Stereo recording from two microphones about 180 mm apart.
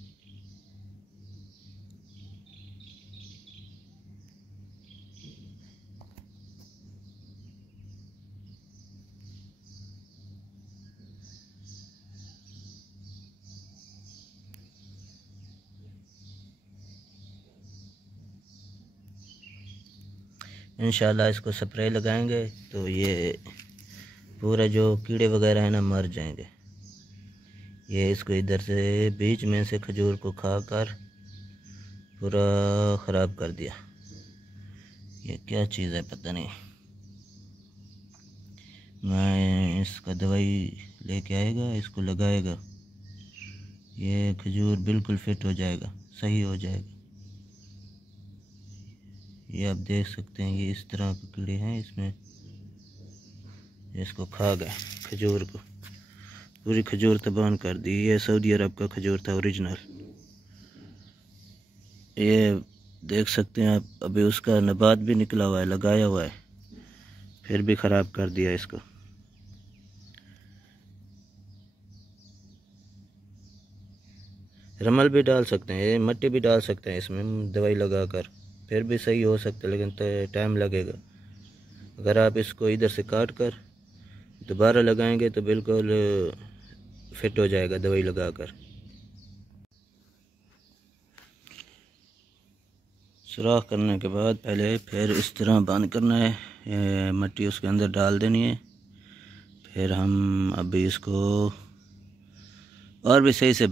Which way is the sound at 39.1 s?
5° left (ahead or behind).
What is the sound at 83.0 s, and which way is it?
Speech, 5° left (ahead or behind).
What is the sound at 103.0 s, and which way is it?
Speech, centre (ahead or behind).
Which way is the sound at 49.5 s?
5° left (ahead or behind).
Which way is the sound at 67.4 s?
5° left (ahead or behind).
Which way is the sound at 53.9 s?
5° left (ahead or behind).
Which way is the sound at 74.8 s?
5° left (ahead or behind).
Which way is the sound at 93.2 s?
5° left (ahead or behind).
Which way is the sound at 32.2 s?
5° left (ahead or behind).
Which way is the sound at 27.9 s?
5° left (ahead or behind).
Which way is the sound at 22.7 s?
20° left (ahead or behind).